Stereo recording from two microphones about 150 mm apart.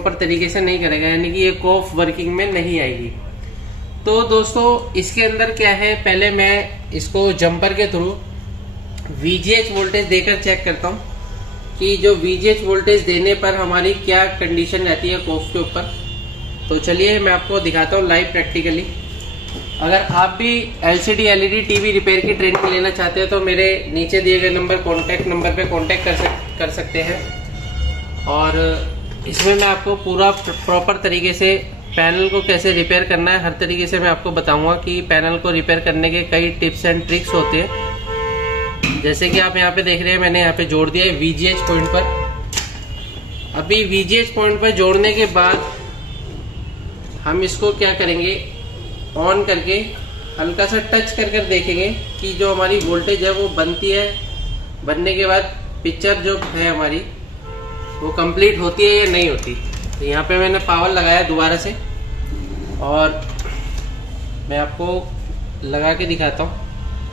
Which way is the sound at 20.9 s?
35° right (ahead or behind).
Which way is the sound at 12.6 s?
30° right (ahead or behind).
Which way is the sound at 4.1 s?
60° right (ahead or behind).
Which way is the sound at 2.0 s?
60° right (ahead or behind).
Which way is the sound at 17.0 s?
50° right (ahead or behind).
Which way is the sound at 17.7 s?
70° right (ahead or behind).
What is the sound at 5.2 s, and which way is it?
Speech, 70° right (ahead or behind).